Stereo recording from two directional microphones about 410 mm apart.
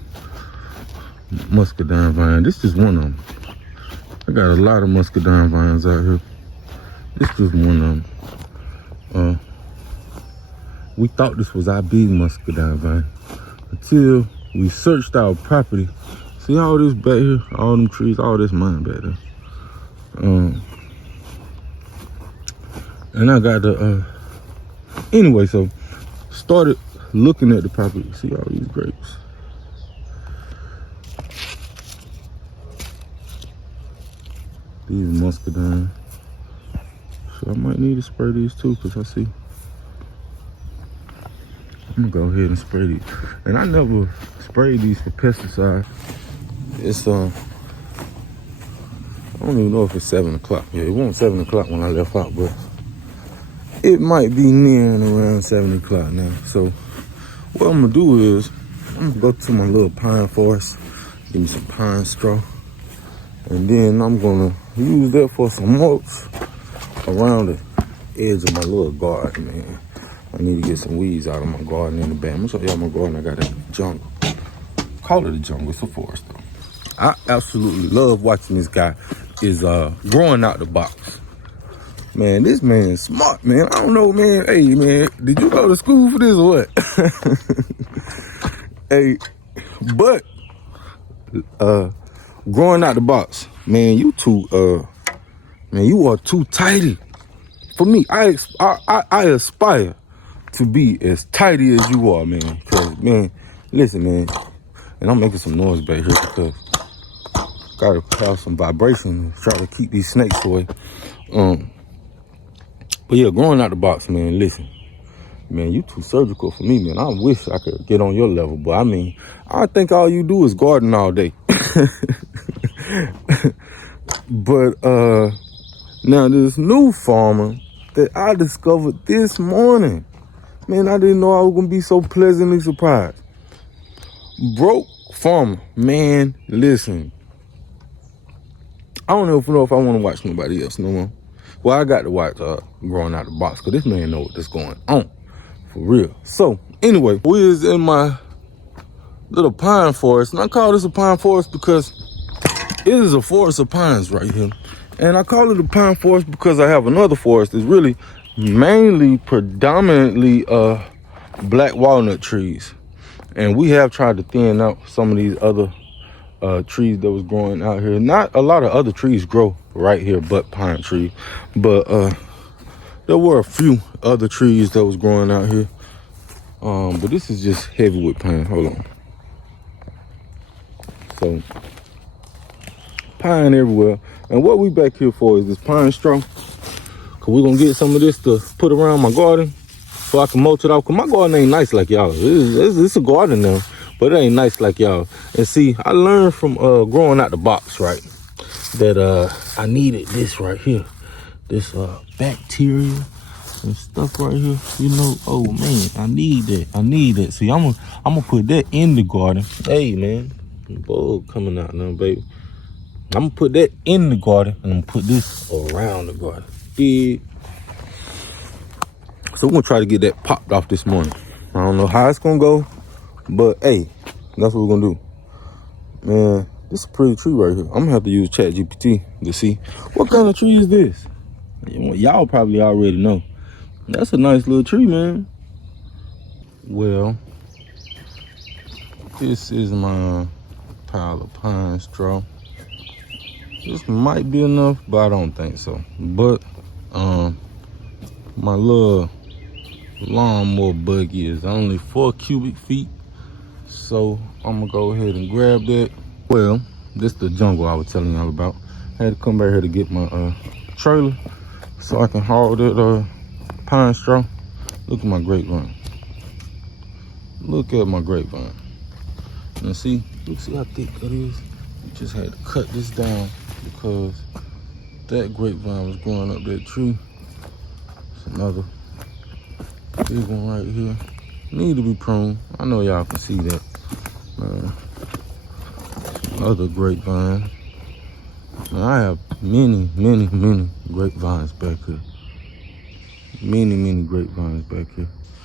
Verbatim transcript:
muscadine vine. This is one of them. I got a lot of muscadine vines out here. This is one of them. Uh, we thought this was our big muscadine vine until we searched our property. See all this back here, all them trees, all this mine back there. Um, and I got the, uh, anyway, so started looking at the property. See all these grapes. These muscadine. So I might need to spray these too, because I see. I'm gonna go ahead and spray these. And I never sprayed these for pesticides. It's, uh, I don't even know if it's seven o'clock. Yeah, it wasn't seven o'clock when I left out, but it might be nearing around seven o'clock now. So what I'm gonna do is, I'm gonna go to my little pine forest, give me some pine straw, and then I'm gonna use that for some mulch around the edge of my little garden, man. I need to get some weeds out of my garden in the back. I'm gonna show y'all my garden. I got a jungle. Call it a jungle, it's a forest though. I absolutely love watching this guy is uh growing out the box. Man, this man's smart, man. I don't know, man. Hey, man, did you go to school for this or what? Hey, but uh growing out the box, man, you too uh man, you are too tidy. For me, I I I aspire to be as tidy as you are, man. Cause man, listen, man, and I'm making some noise back here because gotta have some vibration, try to keep these snakes away. Um, but yeah, growing out the box, man. Listen, man, you too surgical for me, man. I wish I could get on your level, but I mean, I think all you do is garden all day. But uh, now this new farmer that I discovered this morning, man, I didn't know I was gonna be so pleasantly surprised. Broke farmer, man. Listen. I don't even know if I want to watch nobody else no more. Well, I got to watch uh, Growing Out the Box because this man know what's going on. For real. So, anyway, we is in my little pine forest. And I call this a pine forest because it is a forest of pines right here. And I call it a pine forest because I have another forest that's really mainly, predominantly uh, black walnut trees. And we have tried to thin out some of these other Uh, trees that was growing out here. Not a lot of other trees grow right here but pine tree, but uh there were a few other trees that was growing out here, um but this is just heavyweight pine. Hold on. So pine everywhere, and what we back here for is this pine straw, because we're gonna get some of this to put around my garden so I can mulch it out, because my garden ain't nice like y'all. It's, it's, it's a garden now, but it ain't nice like y'all. And see, I learned from uh, growing out the box, right, that uh, I needed this right here. This uh, bacteria and stuff right here. You know, oh man, I need that. I need that. See, I'm gonna I'm gonna put that in the garden. Hey man, bug coming out now, baby. I'm gonna put that in the garden, and I'm gonna put this around the garden. Yeah. So we're gonna try to get that popped off this morning. I don't know how it's gonna go, but hey, that's what we're gonna do. Man, this is a pretty tree right here. I'm gonna have to use Chat G P T to see what kind of tree is this. Y'all probably already know. That's a nice little tree, man. Well, this is my pile of pine straw. This might be enough, but I don't think so. But um, my little lawnmower buggy is only four cubic feet, so I'm gonna go ahead and grab that. Well, this is the jungle I was telling y'all about. I had to come back here to get my uh, trailer so I can haul that uh, pine straw. Look at my grapevine. Look at my grapevine. And see, look, see how thick that is? You just had to cut this down because that grapevine was growing up that tree. It's another big one right here. Need to be pruned. I know y'all can see that. Uh, another grapevine. Now, I have many, many, many grapevines back here. Many, many grapevines back here.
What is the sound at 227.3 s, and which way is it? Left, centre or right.
Speech, centre.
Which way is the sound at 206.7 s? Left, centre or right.
Centre.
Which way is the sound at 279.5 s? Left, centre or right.
Centre.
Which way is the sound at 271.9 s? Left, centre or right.
Centre.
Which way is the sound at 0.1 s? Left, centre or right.
Centre.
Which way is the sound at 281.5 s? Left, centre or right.
Centre.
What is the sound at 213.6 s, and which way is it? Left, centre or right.
Speech, centre.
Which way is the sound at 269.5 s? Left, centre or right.
Centre.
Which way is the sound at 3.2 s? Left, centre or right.
Centre.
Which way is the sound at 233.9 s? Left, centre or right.
Centre.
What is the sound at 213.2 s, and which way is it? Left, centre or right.
Speech, centre.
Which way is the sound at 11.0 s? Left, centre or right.
Centre.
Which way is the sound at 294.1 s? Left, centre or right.
Right.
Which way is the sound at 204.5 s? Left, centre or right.
Centre.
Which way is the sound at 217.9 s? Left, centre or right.
Centre.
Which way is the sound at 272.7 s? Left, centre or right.
Centre.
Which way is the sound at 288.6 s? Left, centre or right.
Centre.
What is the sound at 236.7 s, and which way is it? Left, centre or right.
Speech, centre.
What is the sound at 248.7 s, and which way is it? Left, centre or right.
Speech, centre.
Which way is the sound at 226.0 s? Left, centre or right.
Centre.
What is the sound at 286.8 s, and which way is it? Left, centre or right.
Speech, centre.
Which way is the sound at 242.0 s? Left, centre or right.
Right.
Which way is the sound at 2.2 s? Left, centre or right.
Centre.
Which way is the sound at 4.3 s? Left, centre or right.
Right.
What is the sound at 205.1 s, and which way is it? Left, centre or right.
Speech, centre.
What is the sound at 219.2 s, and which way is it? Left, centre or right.
Speech, centre.